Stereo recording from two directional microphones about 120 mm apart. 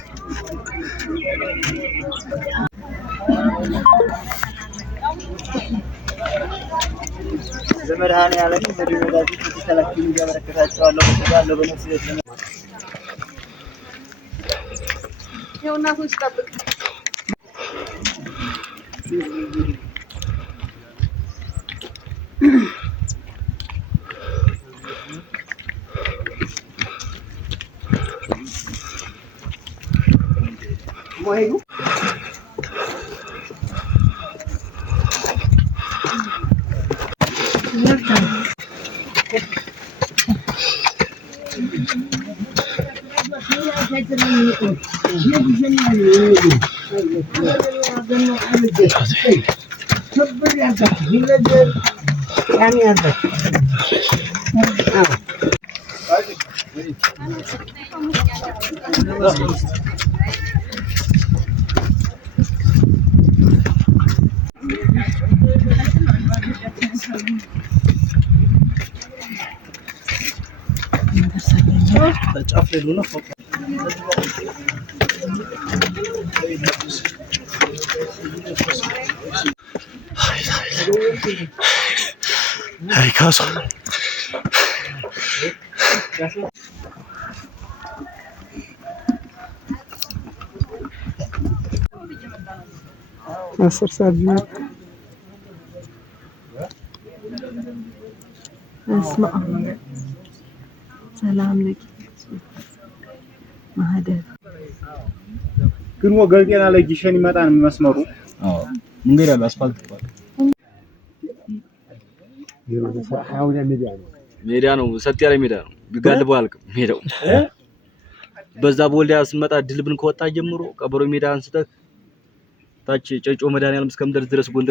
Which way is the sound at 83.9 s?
5° left (ahead or behind).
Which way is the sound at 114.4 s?
Centre (ahead or behind).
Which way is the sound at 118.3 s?
5° right (ahead or behind).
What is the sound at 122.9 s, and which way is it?
Speech, centre (ahead or behind).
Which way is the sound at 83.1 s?
10° left (ahead or behind).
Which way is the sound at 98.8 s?
15° right (ahead or behind).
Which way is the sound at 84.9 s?
15° left (ahead or behind).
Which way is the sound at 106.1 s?
20° right (ahead or behind).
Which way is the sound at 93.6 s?
20° left (ahead or behind).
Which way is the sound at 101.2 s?
10° right (ahead or behind).